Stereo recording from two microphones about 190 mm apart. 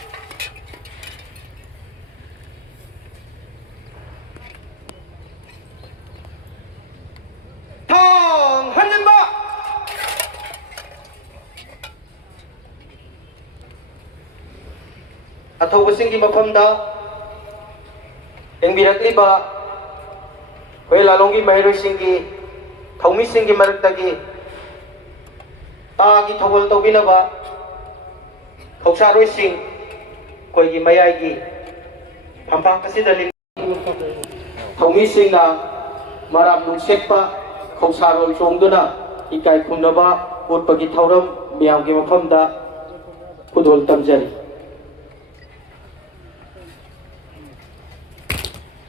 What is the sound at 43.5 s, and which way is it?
A man's voice, 35° left (ahead or behind).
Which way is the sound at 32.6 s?
35° left (ahead or behind).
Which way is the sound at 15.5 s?
55° left (ahead or behind).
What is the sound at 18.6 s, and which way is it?
A man's voice, 30° left (ahead or behind).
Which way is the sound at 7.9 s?
35° left (ahead or behind).